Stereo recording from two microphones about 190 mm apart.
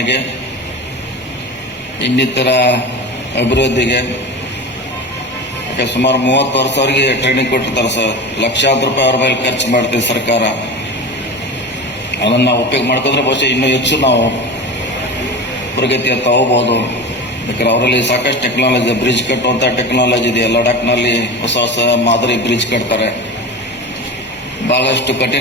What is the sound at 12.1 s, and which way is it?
A man's voice, 65° left (ahead or behind).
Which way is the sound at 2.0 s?
65° left (ahead or behind).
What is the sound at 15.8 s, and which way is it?
A man's voice, 65° left (ahead or behind).